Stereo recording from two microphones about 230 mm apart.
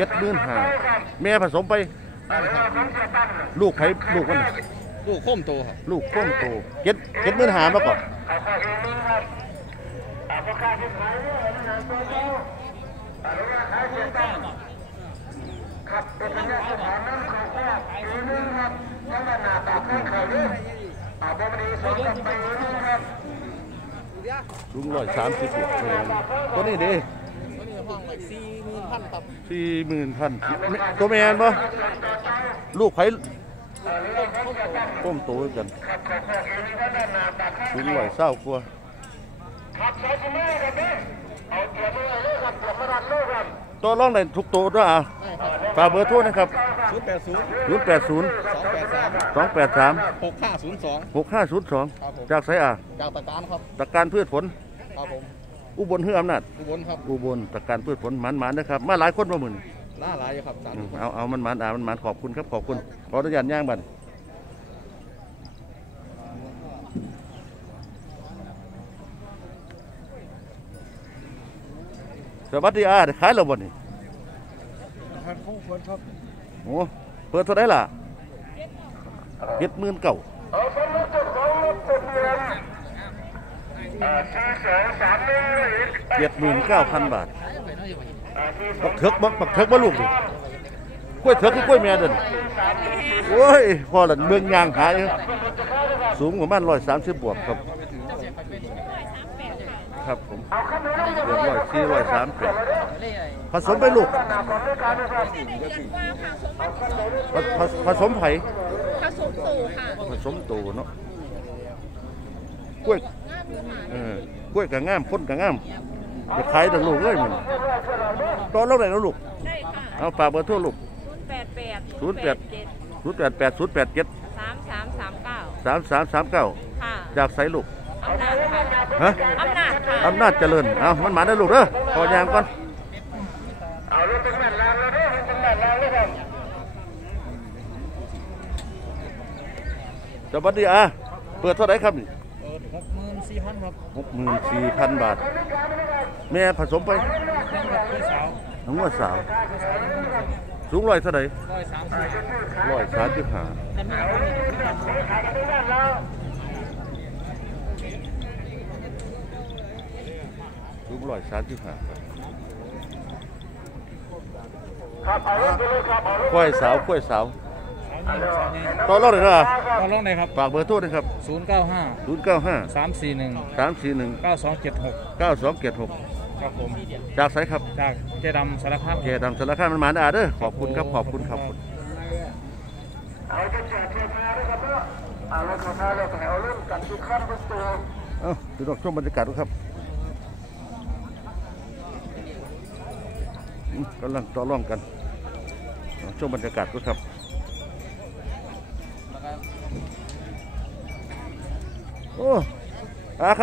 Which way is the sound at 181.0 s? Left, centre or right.
Centre.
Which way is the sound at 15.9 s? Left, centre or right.
Left.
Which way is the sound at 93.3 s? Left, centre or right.
Centre.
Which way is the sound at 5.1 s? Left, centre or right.
Left.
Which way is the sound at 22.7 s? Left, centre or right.
Left.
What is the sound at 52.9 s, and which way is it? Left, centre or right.
Speech, left.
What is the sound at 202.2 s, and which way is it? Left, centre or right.
Speech, centre.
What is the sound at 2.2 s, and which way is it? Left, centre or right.
Speech, right.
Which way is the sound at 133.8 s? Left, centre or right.
Left.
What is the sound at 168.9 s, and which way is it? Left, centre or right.
Speech, centre.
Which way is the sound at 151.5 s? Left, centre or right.
Right.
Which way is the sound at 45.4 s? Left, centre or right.
Right.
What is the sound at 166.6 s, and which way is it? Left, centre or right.
Speech, centre.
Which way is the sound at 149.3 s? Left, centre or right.
Right.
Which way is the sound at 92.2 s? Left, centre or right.
Left.